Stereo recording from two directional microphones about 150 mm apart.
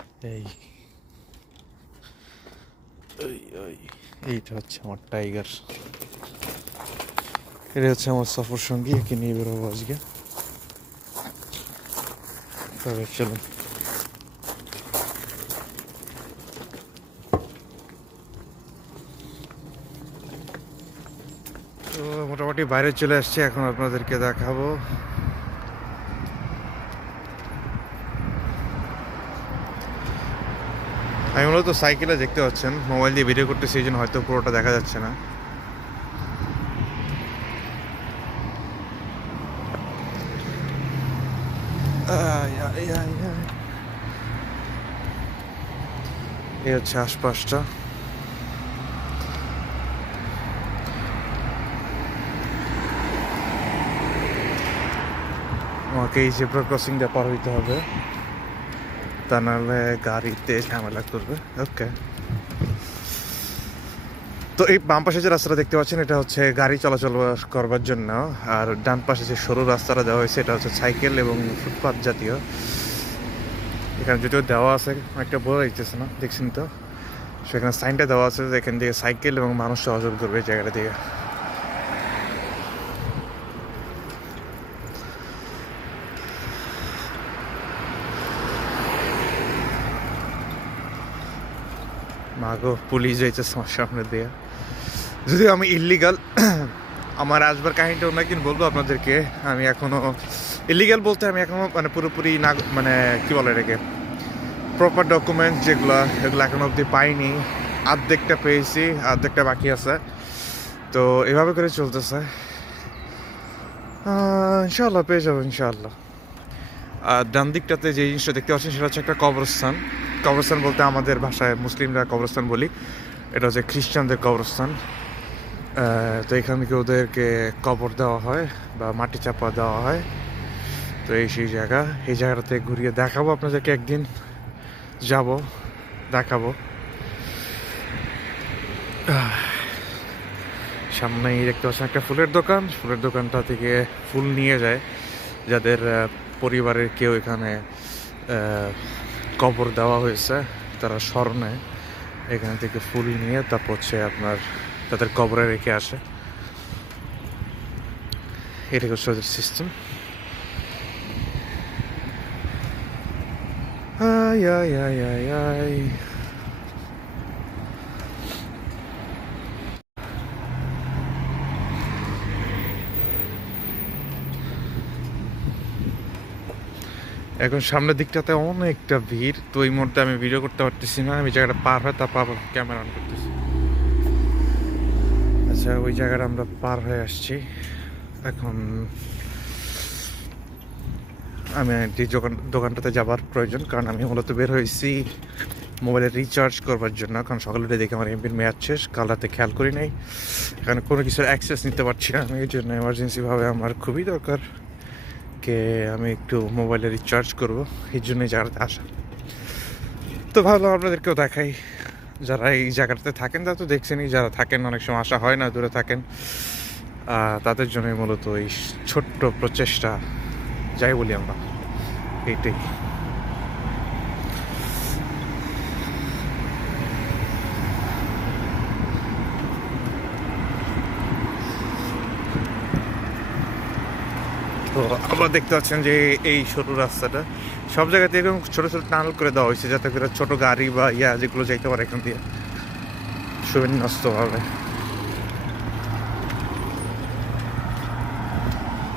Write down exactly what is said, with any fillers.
এই ওই ওই এইটা হচ্ছে আমার টাইগার, এটা হচ্ছে আমার সফর সঙ্গী, একে নিয়ে বেরোবো আজকে। তবে চলুন তো মোটামুটি বাইরে চলে আসছে, এখন আপনাদেরকে দেখাবো। আমি মূলত সাইকেলে দেখতে পাচ্ছেন, মোবাইল দিয়ে ভিডিও করতে সেই জন্য হয়তো পুরোটা দেখা যাচ্ছে না। এই হচ্ছে আশপাশটা। আমাকে এই জেব্রা ক্রসিং দিয়ে পার হইতে হবে, তা নাহলে গাড়িতে ঝামেলা করবে। ওকে, তো এই বাম পাশে যে রাস্তাটা দেখতে পাচ্ছেন এটা হচ্ছে গাড়ি চলাচল করবার জন্য, আর ডান পাশে যে সরু রাস্তাটা দেওয়া হয়েছে এটা হচ্ছে সাইকেল এবং ফুটপাথ জাতীয়। এখানে যদিও দেওয়া আছে একটা বোঝা যাইতেছে না, দেখছেন তো, সেখানে সাইনটা দেওয়া আছে যে এখান থেকে সাইকেল এবং মানুষ চলাচল করবে এই জায়গাটা দিয়ে। মাগো, পুলিশ যাইছে আমার সামনে দিয়ে। যদিও আমি ইল্লিগাল, আমার আসবার কাহিনীটা অন্য একদিন বলবো আপনাদেরকে। আমি এখনও ইল্লিগাল বলতে আমি এখনও মানে পুরোপুরি না, মানে কী বলে এটাকে, প্রপার ডকুমেন্টস যেগুলো এগুলো এখনো অবধি পাইনি। আর্ধেকটা পেয়েছি, আর্ধেকটা বাকি আছে। তো এভাবে করে চলতেছে, ইনশাআল্লাহ পেয়ে যাবো ইনশাআল্লাহ। আর ডান দিকটাতে যে জিনিসটা দেখতে পাচ্ছেন সেটা হচ্ছে একটা কবরস্থান। কবরস্থান বলতে আমাদের ভাষায় মুসলিমরা কবরস্থান বলি, এটা হচ্ছে খ্রিস্টানদের কবরস্থান। তো এখান থেকে ওদেরকে কবর দেওয়া হয় বা মাটি চাপা দেওয়া হয়। তো এই সেই জায়গা, এই জায়গাটাতে ঘুরিয়ে দেখাবো আপনাদেরকে, একদিন যাব দেখাবো। সামনেই দেখতে পাচ্ছেন একটা ফুলের দোকান, ফুলের দোকানটা থেকে ফুল নিয়ে যায় যাদের পরিবারের কেউ এখানে কবর দেওয়া হয়েছে, তারা স্মরণে এখান থেকে ফুল নিয়ে তারপর হচ্ছে আপনার তাদের কবরে রেখে আসে। এটা হচ্ছে ওদের সিস্টেম। এখন সামনের দিকটাতে অনেকটা ভিড়, তো এই মুহূর্তে আমি ভিডিও করতে পারতেছি না। আমি জায়গাটা পার হয় তারপর ক্যামেরা অন করতেছি। আচ্ছা, ওই জায়গাটা আমরা পার হয়ে আসছি। এখন আমি যে দোকান দোকানটাতে যাবার প্রয়োজন, কারণ আমি মূলত বের হয়েছি মোবাইলে রিচার্জ করবার জন্য। কারণ সকালে উঠে দেখে আমার এমপির মেয়াদ শেষ, কাল রাতে খেয়াল করি নাই, এখানে কোনো কিছুর অ্যাক্সেস নিতে পারছি না আমি। এই জন্য এমার্জেন্সিভাবে আমার খুবই দরকার কে আমি একটু মোবাইলে রিচার্জ করবো, এই জন্যই জায়গাতে আসা। তো ভালো আপনাদেরকেও দেখাই, যারা এই জায়গাটাতে থাকেন তারা তো দেখছেনই, যারা থাকেন অনেক সময় আসা হয় না, দূরে থাকেন, তাদের জন্যই মূলত এই ছোট্ট প্রচেষ্টা যাই বলি আমরা, এইটাই। তো আবার দেখতে পাচ্ছেন যে এই সরু রাস্তাটা সব জায়গাতে এরকম ছোটো ছোটো টানেল করে দেওয়া হয়েছে, যাতে করে ছোটো গাড়ি বা ইয়া যেগুলো যাইতে পারে এখান দিয়ে সুবিন্যস্তভাবে।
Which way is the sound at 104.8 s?
25° left (ahead or behind).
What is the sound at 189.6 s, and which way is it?
Boat, 25° left (ahead or behind).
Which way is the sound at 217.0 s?
10° left (ahead or behind).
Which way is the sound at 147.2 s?
5° right (ahead or behind).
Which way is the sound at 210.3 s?
20° left (ahead or behind).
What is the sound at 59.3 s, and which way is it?
Speech, 20° left (ahead or behind).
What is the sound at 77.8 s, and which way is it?
Speech, 20° left (ahead or behind).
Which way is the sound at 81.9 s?
90° left.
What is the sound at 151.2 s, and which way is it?
Speech, 10° right (ahead or behind).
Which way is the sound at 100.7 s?
15° left (ahead or behind).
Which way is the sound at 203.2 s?
5° left (ahead or behind).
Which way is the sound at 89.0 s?
75° left (ahead or behind).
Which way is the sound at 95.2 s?
20° left (ahead or behind).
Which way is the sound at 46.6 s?
25° left (ahead or behind).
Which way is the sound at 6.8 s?
5° right (ahead or behind).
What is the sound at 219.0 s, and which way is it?
Speech, 10° left (ahead or behind).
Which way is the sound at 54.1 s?
90° left.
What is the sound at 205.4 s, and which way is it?
Speech, 25° left (ahead or behind).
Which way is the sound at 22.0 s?
Centre (ahead or behind).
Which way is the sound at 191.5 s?
20° left (ahead or behind).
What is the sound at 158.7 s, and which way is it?
Speech, 5° left (ahead or behind).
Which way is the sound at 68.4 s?
20° left (ahead or behind).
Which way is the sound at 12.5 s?
Centre (ahead or behind).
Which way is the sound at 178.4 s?
15° left (ahead or behind).